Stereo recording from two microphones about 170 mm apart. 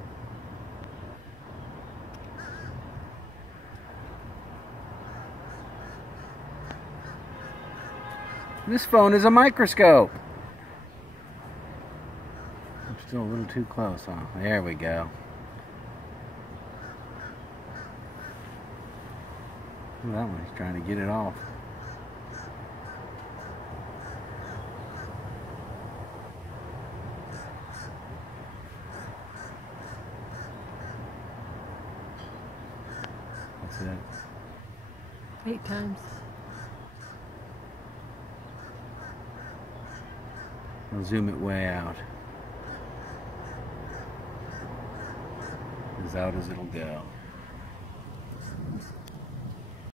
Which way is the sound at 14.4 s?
10° right (ahead or behind).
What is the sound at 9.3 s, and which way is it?
Speech, 10° right (ahead or behind).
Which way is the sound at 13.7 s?
10° left (ahead or behind).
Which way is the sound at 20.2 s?
5° right (ahead or behind).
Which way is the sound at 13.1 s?
5° right (ahead or behind).